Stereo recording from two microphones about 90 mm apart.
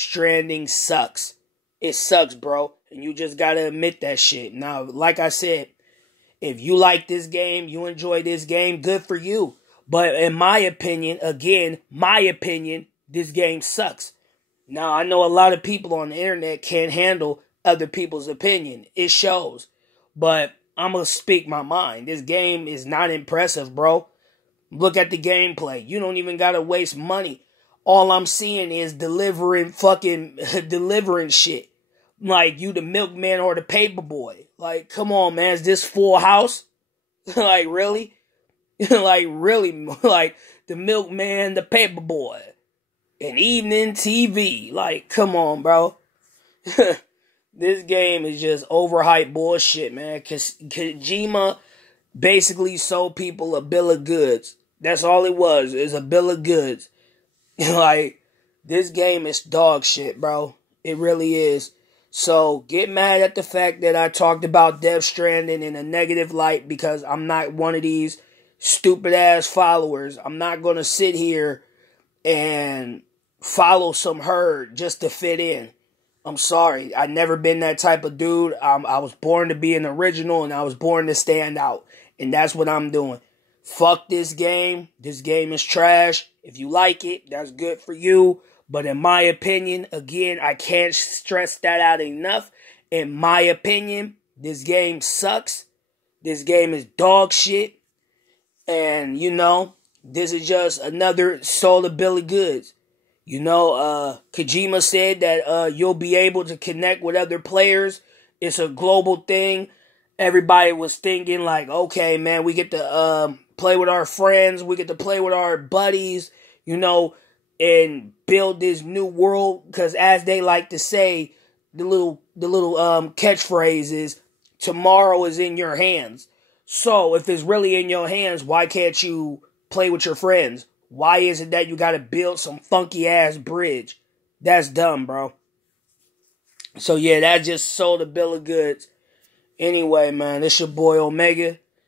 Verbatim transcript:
Stranding sucks. It sucks, bro. And you just gotta admit that shit. Now, like I said, if you like this game, you enjoy this game, good for you. But in my opinion, again, my opinion, this game sucks. Now, I know a lot of people on the internet can't handle other people's opinion. It shows. But I'm going to speak my mind. This game is not impressive, bro. Look at the gameplay. You don't even got to waste money. All I'm seeing is delivering fucking, delivering shit. Like, you the milkman or the paper boy. Like, come on, man. Is this Full House? Like, really? Like, really? Like, the milkman, the paper boy. And evening T V. Like, come on, bro. This game is just overhyped bullshit, man. Cause Kojima basically sold people a bill of goods. That's all it was. It was a bill of goods. Like, this game is dog shit, bro. It really is. So, get mad at the fact that I talked about Death Stranding in a negative light because I'm not one of these stupid-ass followers. I'm not going to sit here and follow some herd just to fit in. I'm sorry. I've never been that type of dude. Um, I was born to be an original, and I was born to stand out. And that's what I'm doing. Fuck this game. This game is trash. If you like it, that's good for you. But in my opinion, again, I can't stress that out enough. In my opinion, this game sucks. This game is dog shit. And, you know, this is just another sold a bill of goods. You know, uh, Kojima said that uh, you'll be able to connect with other players. It's a global thing. Everybody was thinking like, okay, man, we get to um, play with our friends. We get to play with our buddies, you know, and build this new world. Because as they like to say, the little, the little um, catchphrase is, tomorrow is in your hands. So if it's really in your hands, why can't you play with your friends? Why is it that you got to build some funky-ass bridge? That's dumb, bro. So, yeah, that just sold a bill of goods. Anyway, man, it's your boy Omega.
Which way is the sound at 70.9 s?
35° left (ahead or behind).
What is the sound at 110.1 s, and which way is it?
Speech, 20° left (ahead or behind).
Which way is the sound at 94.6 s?
35° left (ahead or behind).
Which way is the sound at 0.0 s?
30° left (ahead or behind).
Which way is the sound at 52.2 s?
30° left (ahead or behind).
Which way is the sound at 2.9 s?
30° left (ahead or behind).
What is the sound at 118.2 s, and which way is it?
Speech, 30° left (ahead or behind).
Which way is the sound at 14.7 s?
20° left (ahead or behind).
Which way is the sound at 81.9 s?
30° left (ahead or behind).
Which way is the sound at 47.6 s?
25° left (ahead or behind).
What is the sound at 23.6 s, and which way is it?
Speech, 35° left (ahead or behind).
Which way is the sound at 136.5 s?
Centre (ahead or behind).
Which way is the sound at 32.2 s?
25° left (ahead or behind).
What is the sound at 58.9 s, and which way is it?
Speech, 40° left (ahead or behind).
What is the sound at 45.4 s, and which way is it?
Speech, 35° left (ahead or behind).